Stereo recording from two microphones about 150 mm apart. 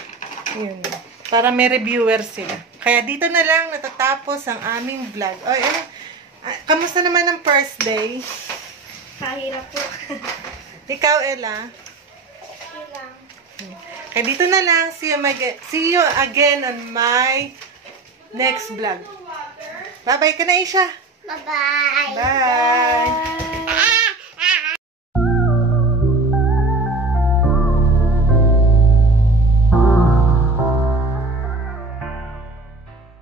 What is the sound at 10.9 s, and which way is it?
A woman's voice, 25° right (ahead or behind).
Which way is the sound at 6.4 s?
30° right (ahead or behind).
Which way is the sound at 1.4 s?
10° right (ahead or behind).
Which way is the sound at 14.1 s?
20° right (ahead or behind).